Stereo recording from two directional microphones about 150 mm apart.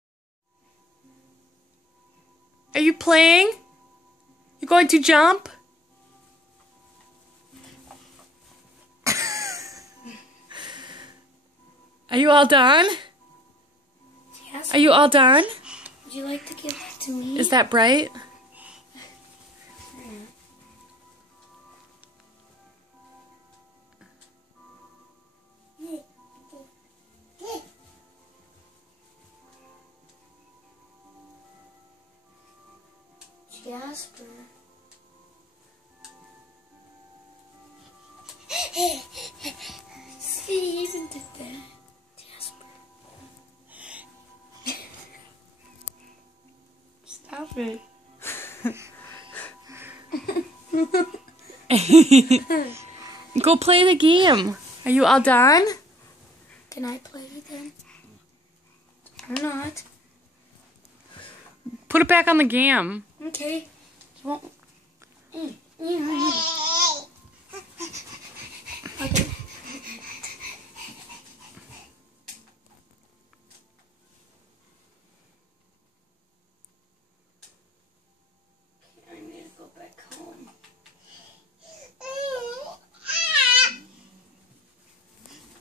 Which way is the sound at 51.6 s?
45° right (ahead or behind).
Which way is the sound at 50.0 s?
85° left.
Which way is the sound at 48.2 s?
15° left (ahead or behind).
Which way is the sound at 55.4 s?
25° left (ahead or behind).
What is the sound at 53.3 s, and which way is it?
Speech, 45° right (ahead or behind).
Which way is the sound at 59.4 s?
15° left (ahead or behind).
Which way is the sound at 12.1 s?
30° right (ahead or behind).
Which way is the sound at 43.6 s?
10° right (ahead or behind).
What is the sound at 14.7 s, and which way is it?
A woman's voice, 35° right (ahead or behind).